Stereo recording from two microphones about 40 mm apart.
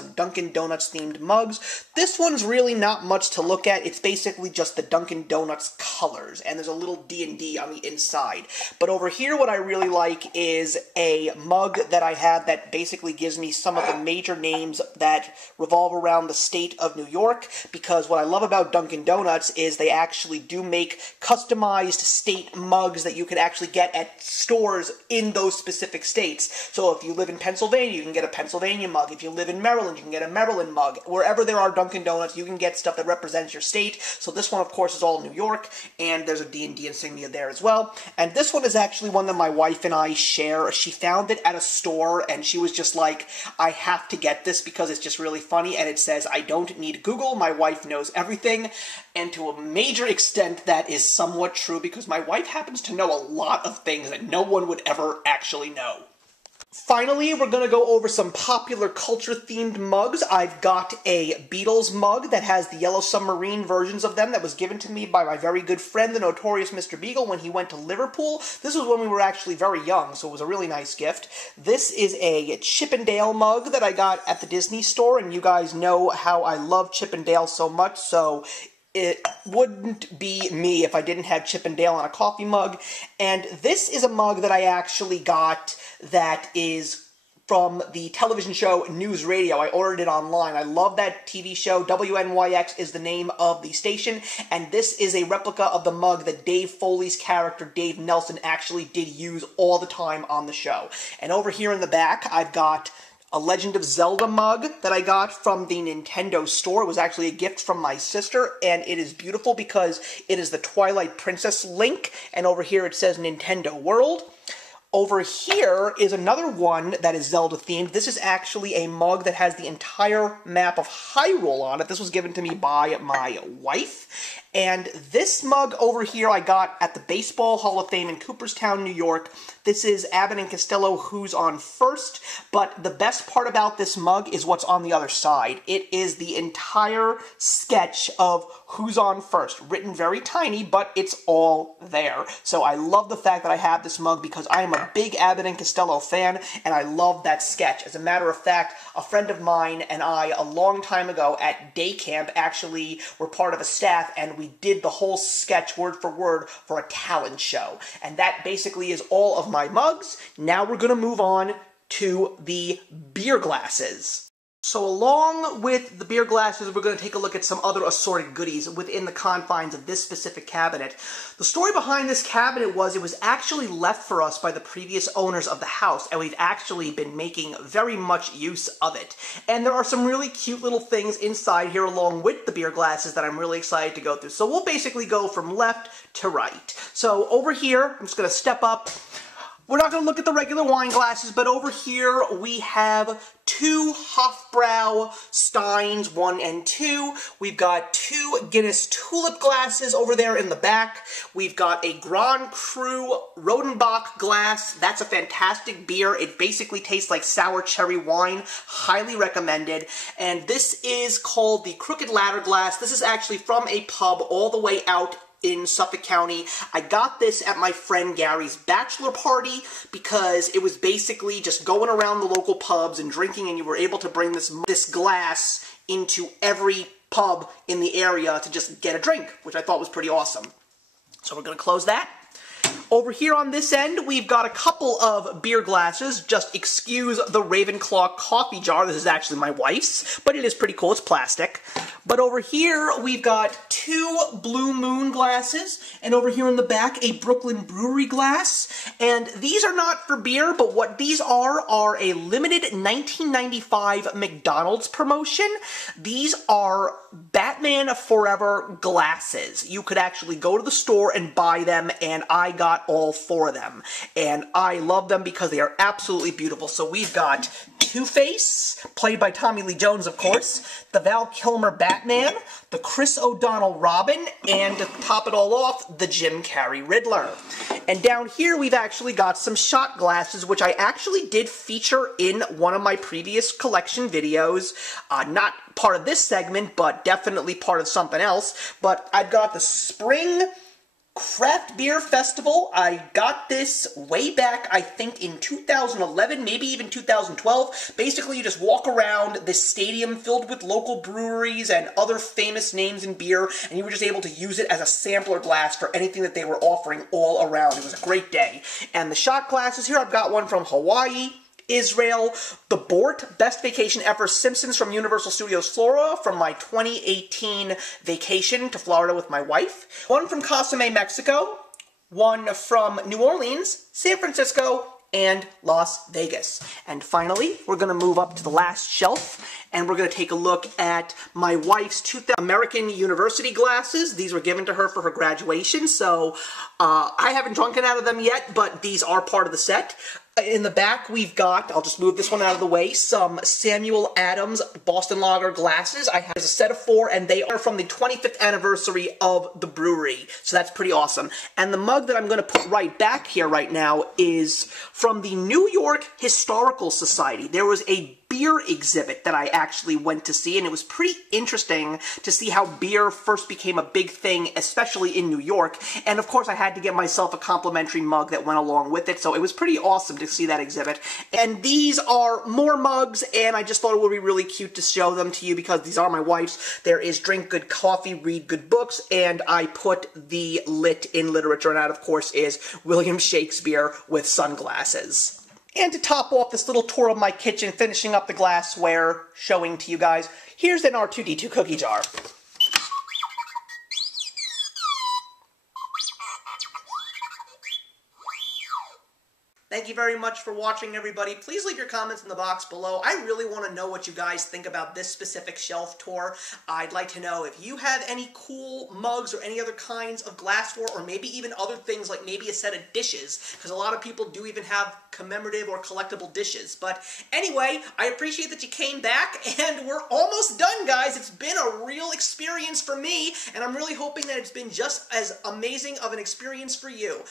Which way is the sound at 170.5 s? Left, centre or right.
Left.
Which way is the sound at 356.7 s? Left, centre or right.
Left.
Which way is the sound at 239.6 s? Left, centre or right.
Centre.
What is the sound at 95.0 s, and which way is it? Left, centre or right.
Speech, centre.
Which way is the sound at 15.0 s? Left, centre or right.
Left.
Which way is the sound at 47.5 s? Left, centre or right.
Centre.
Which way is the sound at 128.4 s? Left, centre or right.
Centre.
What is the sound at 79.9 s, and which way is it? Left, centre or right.
Speech, centre.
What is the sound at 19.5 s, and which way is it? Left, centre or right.
Speech, centre.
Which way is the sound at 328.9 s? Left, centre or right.
Right.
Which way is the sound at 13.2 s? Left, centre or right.
Centre.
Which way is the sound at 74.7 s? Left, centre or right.
Left.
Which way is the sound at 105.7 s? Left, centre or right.
Centre.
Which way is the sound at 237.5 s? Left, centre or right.
Left.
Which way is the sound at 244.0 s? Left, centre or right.
Centre.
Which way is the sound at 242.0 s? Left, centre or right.
Right.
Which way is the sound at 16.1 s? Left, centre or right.
Centre.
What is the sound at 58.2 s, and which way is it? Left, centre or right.
Speech, centre.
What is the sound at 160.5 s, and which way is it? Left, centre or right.
Speech, centre.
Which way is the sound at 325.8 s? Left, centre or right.
Centre.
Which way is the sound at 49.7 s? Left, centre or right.
Centre.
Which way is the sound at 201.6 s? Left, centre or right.
Left.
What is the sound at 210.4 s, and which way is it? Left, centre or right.
Speech, centre.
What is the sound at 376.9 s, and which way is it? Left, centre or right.
Speech, left.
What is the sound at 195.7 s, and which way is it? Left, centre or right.
Speech, left.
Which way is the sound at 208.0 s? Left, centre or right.
Left.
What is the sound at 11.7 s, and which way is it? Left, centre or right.
Speech, centre.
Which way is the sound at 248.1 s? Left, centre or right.
Centre.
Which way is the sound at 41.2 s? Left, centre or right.
Centre.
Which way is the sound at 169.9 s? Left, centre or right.
Left.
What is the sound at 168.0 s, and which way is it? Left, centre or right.
Speech, left.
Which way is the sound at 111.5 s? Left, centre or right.
Centre.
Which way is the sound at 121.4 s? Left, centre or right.
Centre.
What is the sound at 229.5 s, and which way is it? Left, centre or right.
Speech, left.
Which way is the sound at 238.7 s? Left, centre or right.
Centre.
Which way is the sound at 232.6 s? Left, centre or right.
Right.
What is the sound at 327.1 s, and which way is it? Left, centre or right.
Speech, right.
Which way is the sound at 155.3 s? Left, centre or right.
Centre.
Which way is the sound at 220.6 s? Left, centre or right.
Left.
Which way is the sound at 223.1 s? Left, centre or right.
Left.